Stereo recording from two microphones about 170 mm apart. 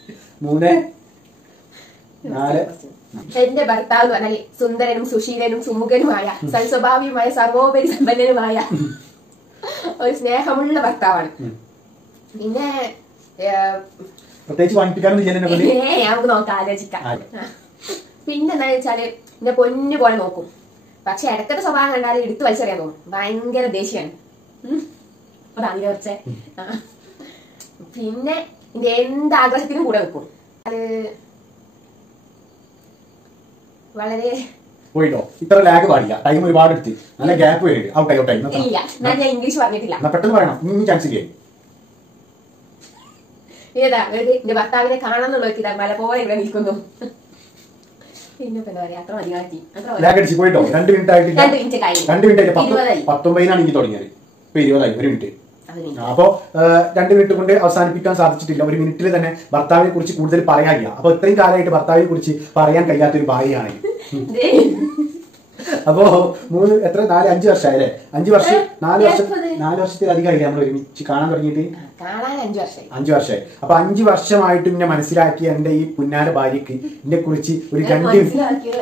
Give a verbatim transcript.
മൂന്ന് നാല്. എന്റെ ഭർത്താവ് എന്ന് പറഞ്ഞാൽ സുന്ദരനും സുശീലനും സുമുഖനുമായ സൽസ്വഭാവിയുമായ സർവോപരി സമ്പന്നനുമായ ഒരു സ്നേഹമുള്ള ഭർത്താവാണ്. പിന്നെ നമുക്ക് നോക്കാം, ആലോചിക്കാം. പിന്നെ എന്താ വെച്ചാല് എന്നെ പൊന്നു പോലെ നോക്കും. പക്ഷെ ഇടക്കത്തെ സ്വഭാവം കണ്ടാൽ എടുത്തു വലിച്ചറിയാൻ തോന്നും. ഭയങ്കര ദേഷ്യമാണ്. അതാണ് കുറച്ച്. പിന്നെ എന്റെ എന്ത് ആഗ്രഹത്തിനും കൂടെ വെക്കും. അത് വളരെ പോയിട്ടോ. ഇത്ര ലാഗ് പാടില്ല. ടൈം ഒരുപാട് എടുത്ത് നല്ല ഗ്യാപ്പ് വരും. ഔട്ടായി ഔട്ടായി. ഇല്ല, ഞാൻ ഇംഗ്ലീഷ് പറഞ്ഞിട്ടില്ല. പെട്ടെന്ന് പറയണം. ചാൻസ് ഇല്ലേ? ഏതാ എന്റെ ഭർത്താവിനെ കാണാന്നുള്ളവർക്ക് ഇതാ മല പോലെ ഇവിടെ നിൽക്കുന്നു. പിന്നെ എന്താ പറയാ, അത്ര മതി കാറ്റി. അത്ര പോയിട്ടോ. രണ്ട് മിനിറ്റ് ആയിട്ട് രണ്ട് മിനിറ്റ് കഴിഞ്ഞു. രണ്ട് മിനിറ്റ് പത്തൊമ്പതിനാണ് എനിക്ക് തുടങ്ങിയത്. ഇപ്പൊ ഇരുപതായി. ഒരു മിനിറ്റ്. അപ്പൊ രണ്ട് മിനിറ്റ് കൊണ്ട് അവസാനിപ്പിക്കാൻ സാധിച്ചിട്ടില്ല. ഒരു മിനിറ്റിൽ തന്നെ ഭർത്താവിനെ കുറിച്ച് കൂടുതൽ പറയാനില്ല. അപ്പൊ ഇത്രയും കാലമായിട്ട് ഭർത്താവിനെ കുറിച്ച് പറയാൻ കഴിയാത്തൊരു ഭാര്യയാണ്. അപ്പോ മൂന്ന് എത്ര നാല് അഞ്ചു വർഷമായല്ലേ? അഞ്ചു വർഷം നാല് വർഷം നാല് വർഷത്തിലധികമായില്ലേ നമ്മൾ ഒരുമിച്ച് കാണാൻ തുടങ്ങിയിട്ട്? അഞ്ചു വർഷമായി. അപ്പൊ അഞ്ചു വർഷമായിട്ട് എന്നെ മനസ്സിലാക്കിയ എന്റെ ഈ പുന്നാര ഭാര്യക്ക് എന്നെ കുറിച്ച് ഒരു രണ്ട്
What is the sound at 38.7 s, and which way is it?
A woman's voice, 20° left (ahead or behind).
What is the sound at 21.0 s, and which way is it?
A woman's voice, 20° left (ahead or behind).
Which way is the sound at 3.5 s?
20° left (ahead or behind).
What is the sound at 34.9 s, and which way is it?
Speech, 10° right (ahead or behind).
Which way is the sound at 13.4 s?
20° left (ahead or behind).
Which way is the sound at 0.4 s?
15° right (ahead or behind).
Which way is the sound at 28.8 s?
20° left (ahead or behind).